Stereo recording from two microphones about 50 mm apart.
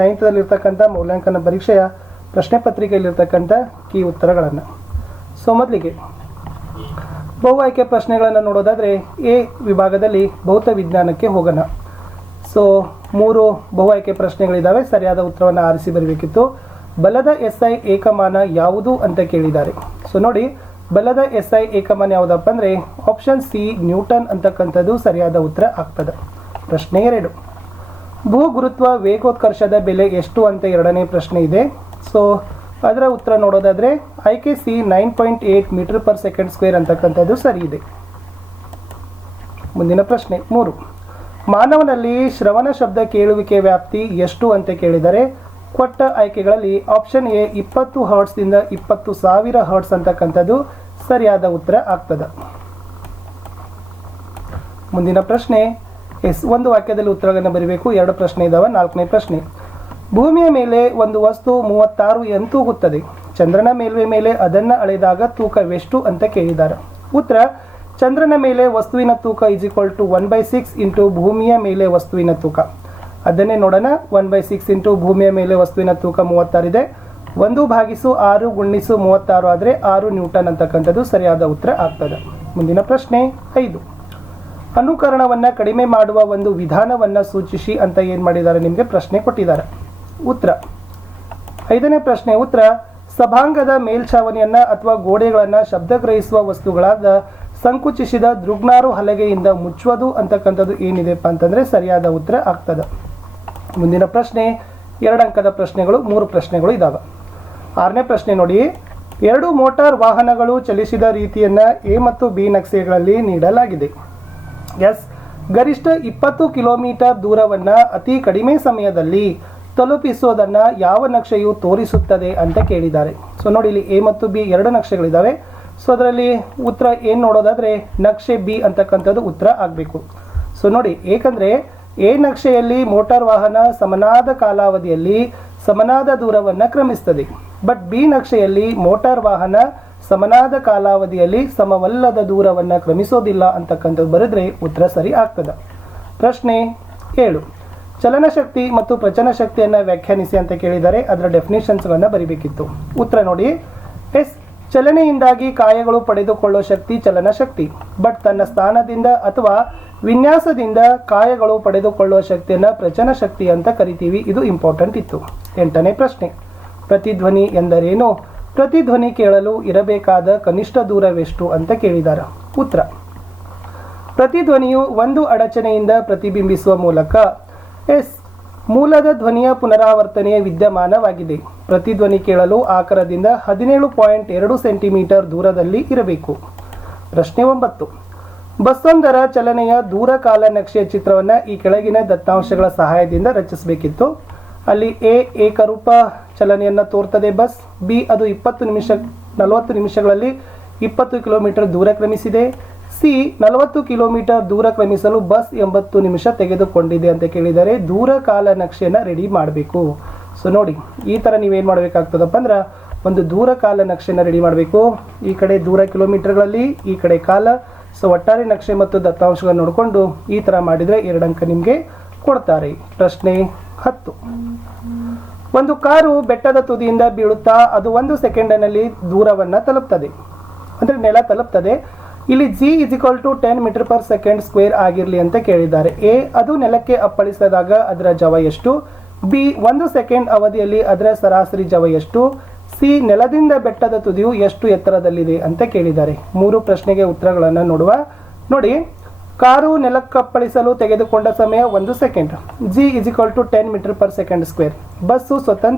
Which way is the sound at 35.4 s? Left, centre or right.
Centre.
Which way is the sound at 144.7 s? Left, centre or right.
Centre.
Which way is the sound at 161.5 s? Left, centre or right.
Centre.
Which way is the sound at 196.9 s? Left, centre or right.
Centre.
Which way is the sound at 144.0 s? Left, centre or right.
Centre.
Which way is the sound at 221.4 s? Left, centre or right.
Centre.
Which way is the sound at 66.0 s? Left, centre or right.
Centre.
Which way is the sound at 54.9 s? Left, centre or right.
Centre.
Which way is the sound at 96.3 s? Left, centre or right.
Centre.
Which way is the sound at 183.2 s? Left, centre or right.
Centre.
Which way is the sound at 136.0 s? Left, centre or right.
Centre.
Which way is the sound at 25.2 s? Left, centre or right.
Centre.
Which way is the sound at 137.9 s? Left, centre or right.
Centre.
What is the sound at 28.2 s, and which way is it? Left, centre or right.
Speech, centre.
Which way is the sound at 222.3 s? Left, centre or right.
Centre.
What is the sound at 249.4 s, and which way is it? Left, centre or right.
Speech, centre.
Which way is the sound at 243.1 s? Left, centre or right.
Centre.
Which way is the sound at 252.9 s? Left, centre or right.
Centre.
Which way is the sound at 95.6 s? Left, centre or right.
Centre.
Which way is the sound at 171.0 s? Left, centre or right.
Centre.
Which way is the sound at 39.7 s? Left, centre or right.
Centre.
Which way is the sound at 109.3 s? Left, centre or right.
Centre.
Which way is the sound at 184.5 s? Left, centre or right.
Centre.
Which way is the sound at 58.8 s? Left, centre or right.
Centre.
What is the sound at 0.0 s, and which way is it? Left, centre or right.
Speech, centre.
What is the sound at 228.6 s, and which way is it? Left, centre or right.
Speech, centre.